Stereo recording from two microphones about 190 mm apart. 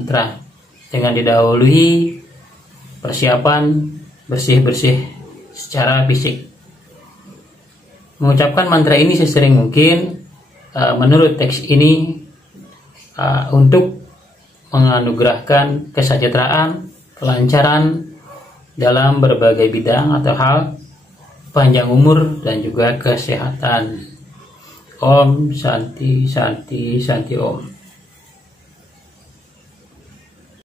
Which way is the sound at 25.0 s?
20° left (ahead or behind).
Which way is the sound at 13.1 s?
15° left (ahead or behind).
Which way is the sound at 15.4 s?
15° left (ahead or behind).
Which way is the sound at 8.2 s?
15° left (ahead or behind).